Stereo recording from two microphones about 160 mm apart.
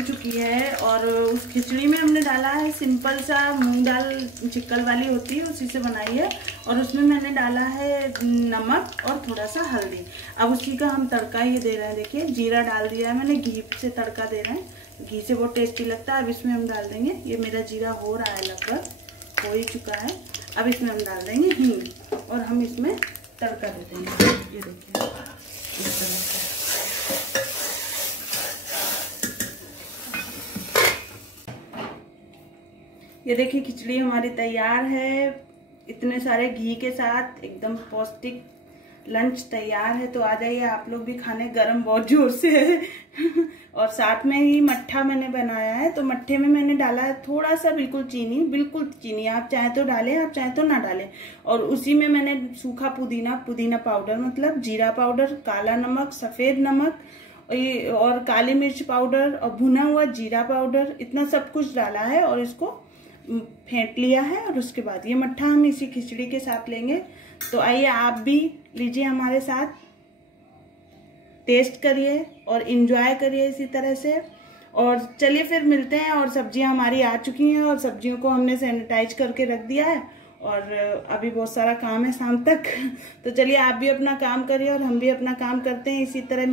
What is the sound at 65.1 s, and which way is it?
A woman's voice, 55° left (ahead or behind).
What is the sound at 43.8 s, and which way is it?
Speech, 50° left (ahead or behind).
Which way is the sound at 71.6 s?
60° left (ahead or behind).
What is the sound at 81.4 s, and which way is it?
Speech, 55° left (ahead or behind).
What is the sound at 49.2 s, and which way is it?
Speech, 50° left (ahead or behind).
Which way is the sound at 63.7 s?
55° left (ahead or behind).